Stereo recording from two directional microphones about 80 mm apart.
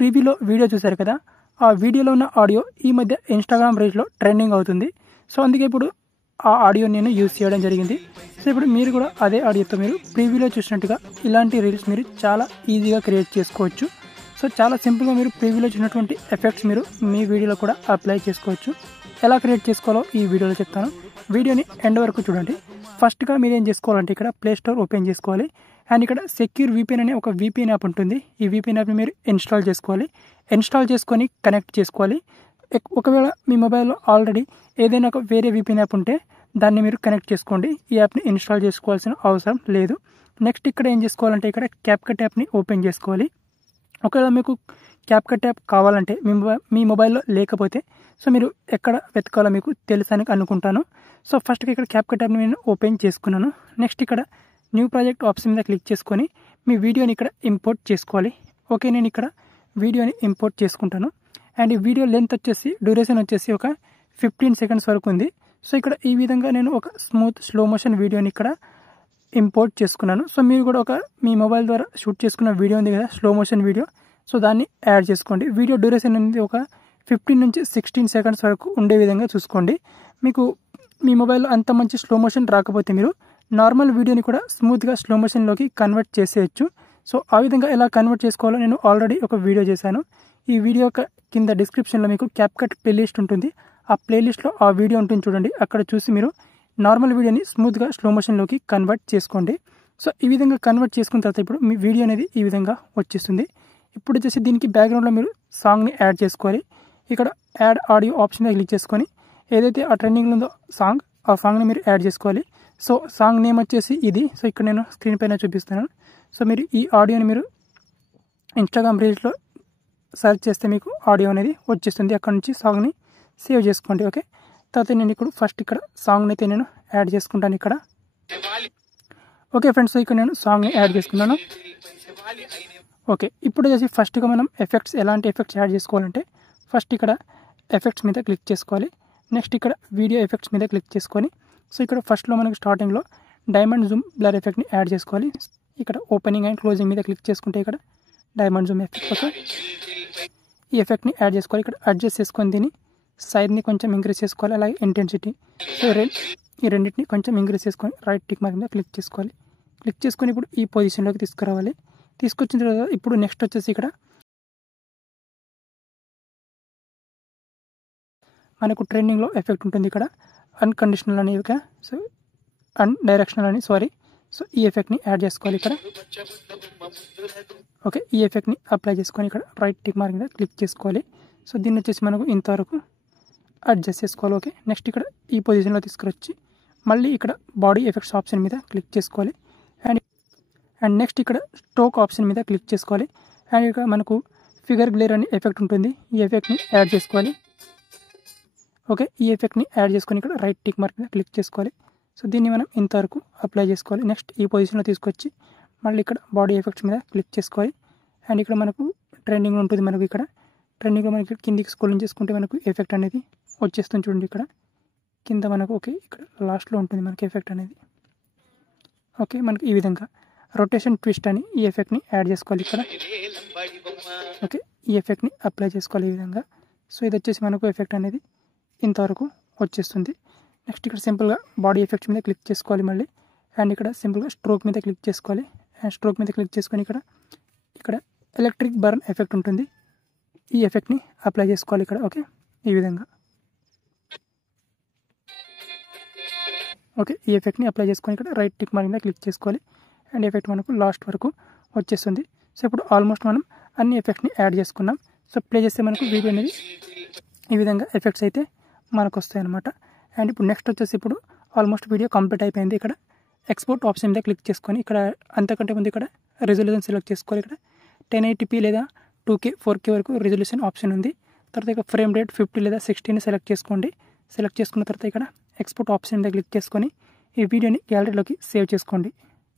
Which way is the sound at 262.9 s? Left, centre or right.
Centre.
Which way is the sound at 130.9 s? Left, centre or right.
Centre.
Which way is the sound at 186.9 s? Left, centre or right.
Left.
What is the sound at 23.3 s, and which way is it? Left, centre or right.
Speech, left.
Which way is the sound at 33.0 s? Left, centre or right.
Left.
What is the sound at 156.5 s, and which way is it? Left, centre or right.
Speech, left.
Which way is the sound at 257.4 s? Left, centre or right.
Left.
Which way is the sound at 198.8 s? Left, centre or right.
Left.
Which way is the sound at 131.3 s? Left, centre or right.
Centre.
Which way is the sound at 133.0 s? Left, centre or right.
Left.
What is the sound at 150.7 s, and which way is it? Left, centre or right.
Speech, left.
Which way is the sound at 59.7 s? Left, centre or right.
Left.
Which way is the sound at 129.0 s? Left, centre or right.
Left.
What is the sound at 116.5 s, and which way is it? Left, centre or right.
Speech, left.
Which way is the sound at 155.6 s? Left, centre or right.
Centre.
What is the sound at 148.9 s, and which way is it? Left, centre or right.
Speech, centre.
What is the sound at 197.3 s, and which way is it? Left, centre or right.
Music, centre.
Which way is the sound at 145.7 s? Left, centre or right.
Left.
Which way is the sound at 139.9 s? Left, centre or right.
Left.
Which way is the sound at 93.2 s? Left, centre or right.
Left.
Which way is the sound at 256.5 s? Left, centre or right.
Centre.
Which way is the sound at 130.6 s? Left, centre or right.
Left.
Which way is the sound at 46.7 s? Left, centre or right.
Left.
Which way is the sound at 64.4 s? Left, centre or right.
Left.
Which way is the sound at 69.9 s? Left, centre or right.
Left.